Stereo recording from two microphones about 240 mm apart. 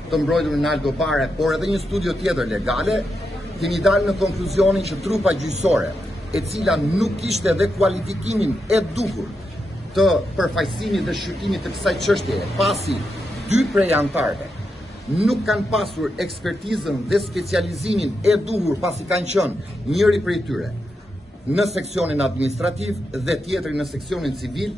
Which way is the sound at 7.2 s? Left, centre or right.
Right.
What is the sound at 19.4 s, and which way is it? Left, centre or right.
A man's voice, centre.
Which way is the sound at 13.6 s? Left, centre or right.
Centre.